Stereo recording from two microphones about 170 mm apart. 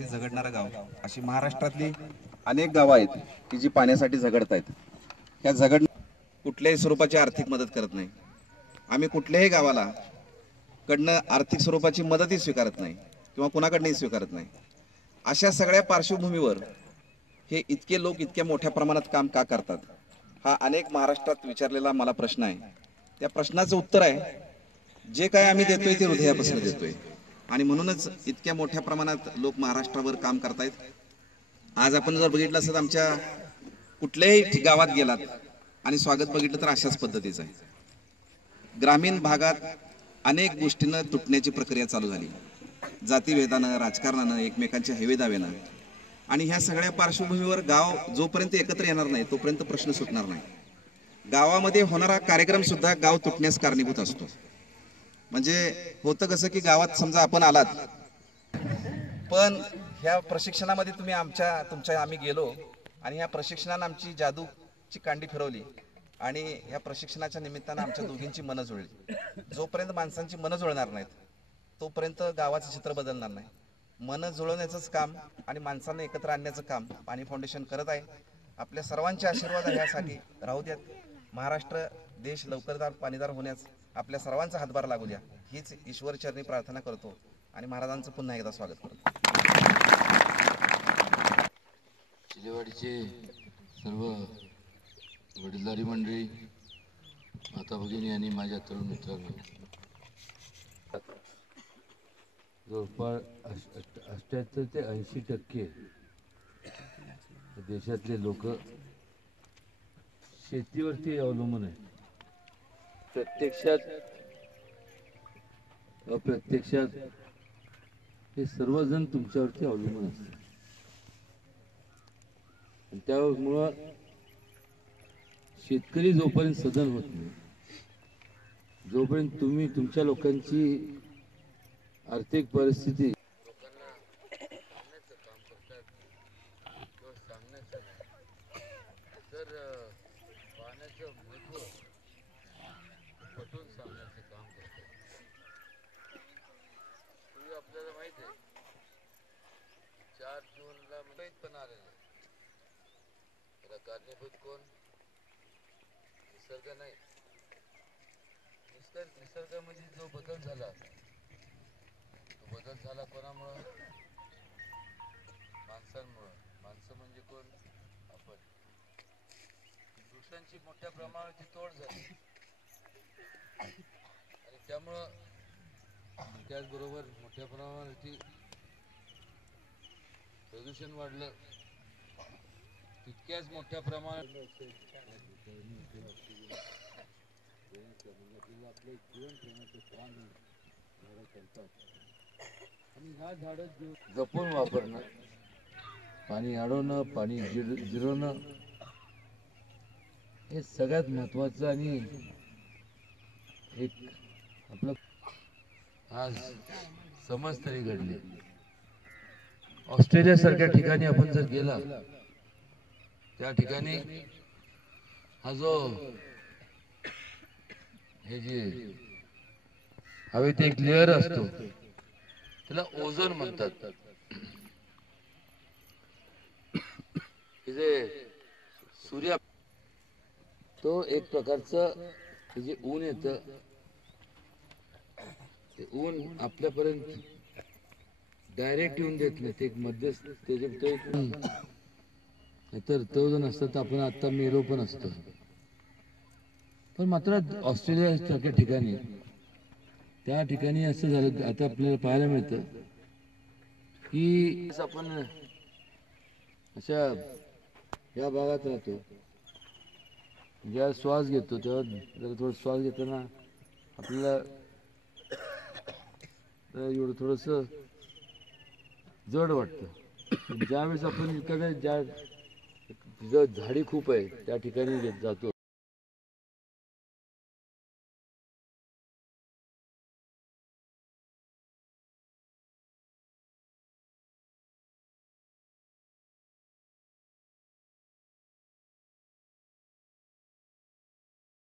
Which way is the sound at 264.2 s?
Centre (ahead or behind).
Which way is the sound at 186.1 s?
25° right (ahead or behind).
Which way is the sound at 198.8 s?
10° right (ahead or behind).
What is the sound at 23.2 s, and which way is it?
A man's voice, 40° left (ahead or behind).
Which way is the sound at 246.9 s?
25° right (ahead or behind).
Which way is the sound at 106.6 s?
70° left (ahead or behind).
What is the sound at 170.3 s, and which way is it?
Speech, 5° left (ahead or behind).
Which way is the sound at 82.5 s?
20° left (ahead or behind).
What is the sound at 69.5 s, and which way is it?
A man's voice, 25° left (ahead or behind).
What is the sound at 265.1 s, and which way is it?
Cough, 15° right (ahead or behind).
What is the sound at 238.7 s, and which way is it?
A man's voice, 25° right (ahead or behind).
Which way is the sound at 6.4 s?
45° left (ahead or behind).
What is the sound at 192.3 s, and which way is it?
Cricket, 15° right (ahead or behind).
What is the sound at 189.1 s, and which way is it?
Speech, 40° right (ahead or behind).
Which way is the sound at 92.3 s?
25° left (ahead or behind).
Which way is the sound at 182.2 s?
40° left (ahead or behind).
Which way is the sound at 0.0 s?
40° left (ahead or behind).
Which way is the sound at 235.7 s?
25° right (ahead or behind).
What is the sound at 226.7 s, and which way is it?
Cough, centre (ahead or behind).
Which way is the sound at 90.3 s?
65° right (ahead or behind).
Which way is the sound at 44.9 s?
45° left (ahead or behind).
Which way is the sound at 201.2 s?
10° right (ahead or behind).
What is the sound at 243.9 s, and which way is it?
A man's voice, 55° right (ahead or behind).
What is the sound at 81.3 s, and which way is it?
A man's voice, 5° left (ahead or behind).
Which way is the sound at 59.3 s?
20° left (ahead or behind).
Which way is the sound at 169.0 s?
60° right (ahead or behind).